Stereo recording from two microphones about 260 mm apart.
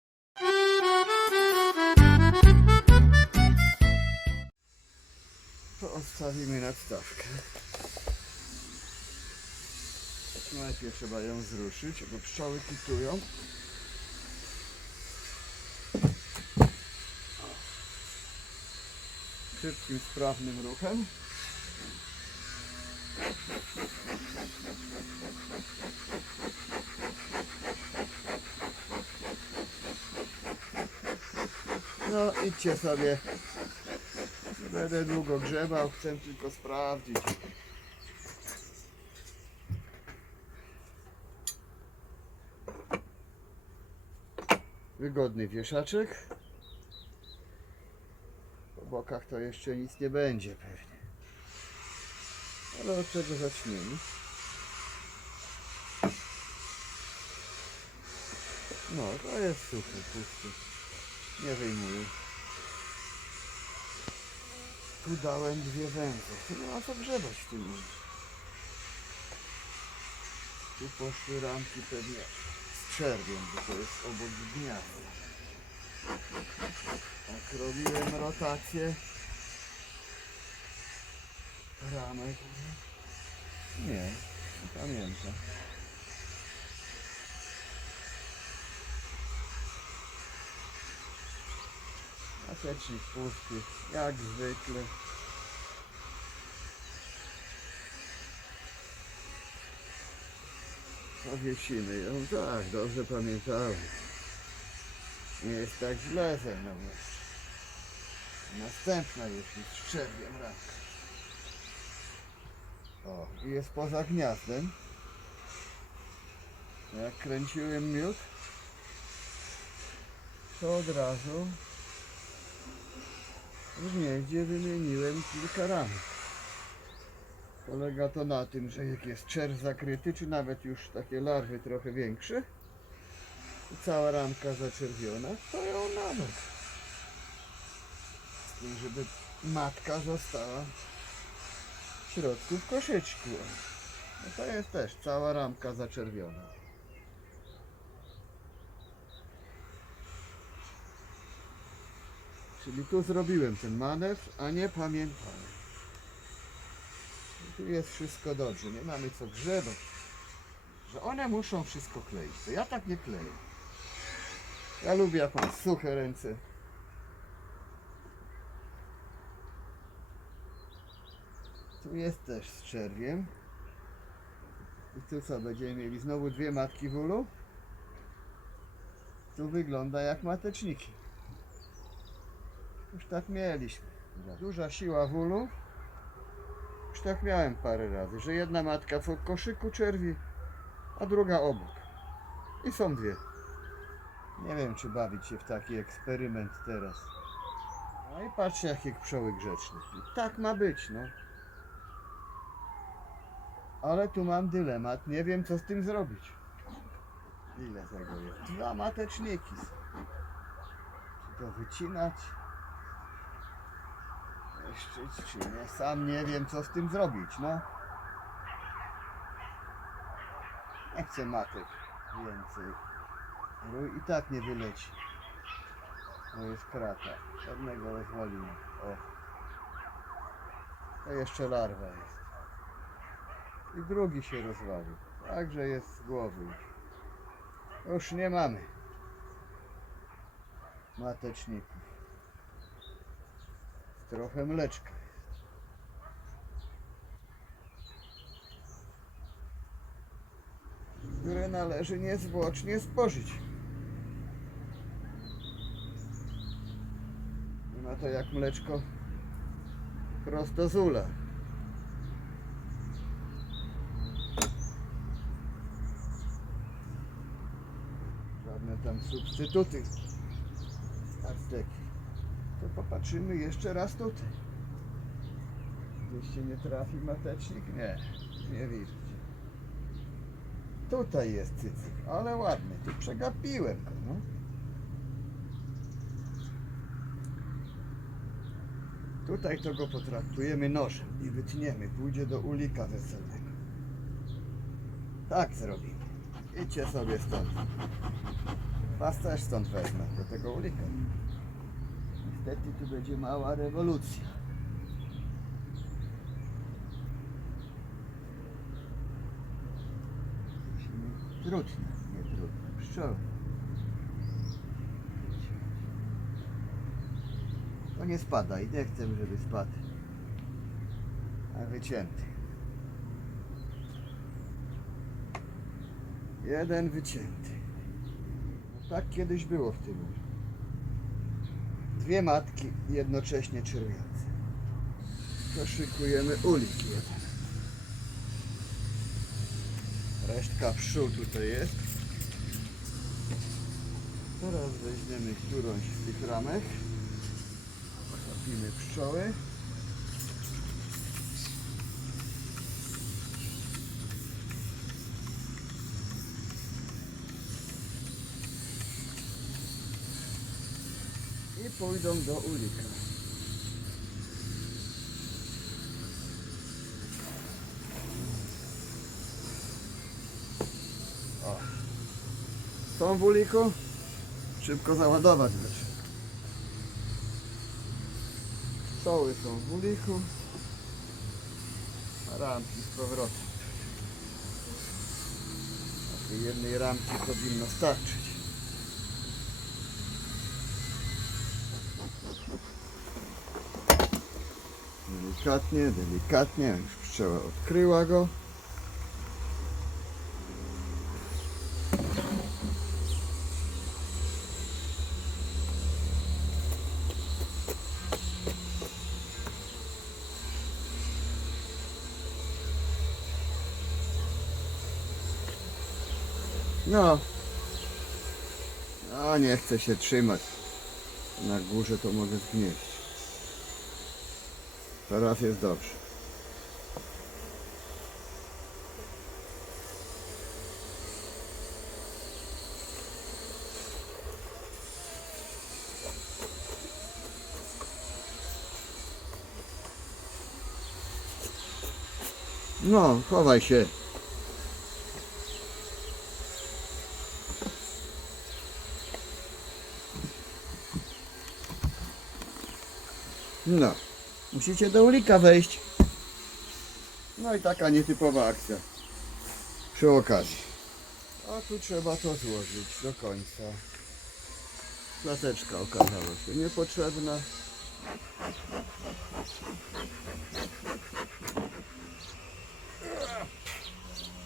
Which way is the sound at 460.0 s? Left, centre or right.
Centre.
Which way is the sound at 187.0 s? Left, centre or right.
Centre.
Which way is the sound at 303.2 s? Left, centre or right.
Centre.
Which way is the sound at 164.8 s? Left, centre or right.
Centre.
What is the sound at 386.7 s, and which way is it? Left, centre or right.
Speech, centre.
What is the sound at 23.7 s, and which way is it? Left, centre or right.
Hiss, centre.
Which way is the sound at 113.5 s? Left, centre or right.
Centre.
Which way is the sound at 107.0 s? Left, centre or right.
Centre.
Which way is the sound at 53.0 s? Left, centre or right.
Centre.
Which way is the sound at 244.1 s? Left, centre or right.
Centre.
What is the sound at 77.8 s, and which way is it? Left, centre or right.
Speech, centre.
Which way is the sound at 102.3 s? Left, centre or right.
Centre.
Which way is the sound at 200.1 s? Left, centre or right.
Centre.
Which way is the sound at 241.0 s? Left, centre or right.
Centre.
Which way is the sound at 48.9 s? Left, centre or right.
Centre.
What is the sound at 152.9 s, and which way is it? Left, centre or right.
Speech, centre.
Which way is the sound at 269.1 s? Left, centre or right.
Centre.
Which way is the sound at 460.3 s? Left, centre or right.
Centre.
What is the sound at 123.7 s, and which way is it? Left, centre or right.
Speech, centre.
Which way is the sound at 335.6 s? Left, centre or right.
Centre.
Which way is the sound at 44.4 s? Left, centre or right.
Centre.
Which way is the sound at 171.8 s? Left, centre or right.
Centre.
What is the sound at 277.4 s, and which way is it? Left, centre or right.
Speech, centre.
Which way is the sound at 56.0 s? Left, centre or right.
Centre.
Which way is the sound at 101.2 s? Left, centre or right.
Centre.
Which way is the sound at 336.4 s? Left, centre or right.
Centre.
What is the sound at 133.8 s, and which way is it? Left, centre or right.
Speech, centre.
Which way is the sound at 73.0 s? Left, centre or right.
Centre.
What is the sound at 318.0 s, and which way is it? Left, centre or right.
Speech, centre.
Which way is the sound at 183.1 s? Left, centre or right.
Centre.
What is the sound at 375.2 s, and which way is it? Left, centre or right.
Speech, right.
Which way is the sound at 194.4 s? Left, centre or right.
Centre.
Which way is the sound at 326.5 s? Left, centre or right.
Centre.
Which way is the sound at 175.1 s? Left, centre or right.
Centre.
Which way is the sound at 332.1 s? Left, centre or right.
Centre.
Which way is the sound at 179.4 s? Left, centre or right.
Centre.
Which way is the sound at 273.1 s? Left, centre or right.
Centre.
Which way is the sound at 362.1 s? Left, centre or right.
Centre.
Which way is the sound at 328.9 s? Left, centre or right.
Centre.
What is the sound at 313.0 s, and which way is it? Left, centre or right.
Speech, centre.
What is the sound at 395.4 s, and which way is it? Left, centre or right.
Speech, centre.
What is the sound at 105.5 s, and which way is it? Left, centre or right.
Speech, centre.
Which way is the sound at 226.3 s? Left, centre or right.
Centre.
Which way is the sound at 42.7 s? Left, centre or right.
Centre.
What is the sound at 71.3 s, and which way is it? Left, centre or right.
Speech, centre.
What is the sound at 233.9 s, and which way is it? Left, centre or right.
Speech, centre.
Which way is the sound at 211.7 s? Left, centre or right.
Centre.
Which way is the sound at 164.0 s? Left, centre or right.
Centre.